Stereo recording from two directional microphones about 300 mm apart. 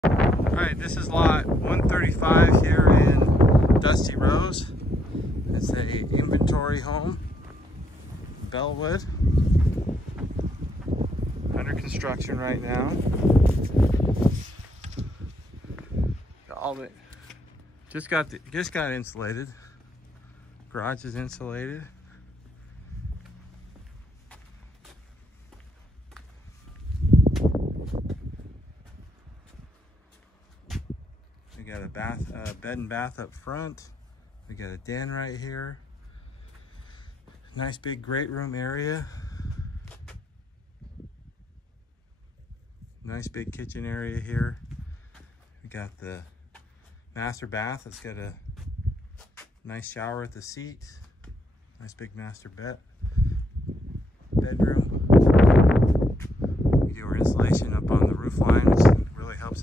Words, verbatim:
Alright, this is lot one thirty-five here in Dusty Rose. It's a inventory home, Bellwood. Under construction right now. Got all the, just got the, just got insulated. Garage is insulated. We got a bath, uh, bed and bath up front. We got a den right here. Nice big great room area. Nice big kitchen area here. We got the master bath. It's got a nice shower at the seat. Nice big master bed bedroom. We do our insulation up on the roof line, which really helps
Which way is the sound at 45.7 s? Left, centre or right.
Centre.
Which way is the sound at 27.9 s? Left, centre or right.
Centre.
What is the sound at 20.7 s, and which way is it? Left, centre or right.
Speech, centre.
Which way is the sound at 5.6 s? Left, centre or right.
Centre.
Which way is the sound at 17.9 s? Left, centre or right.
Centre.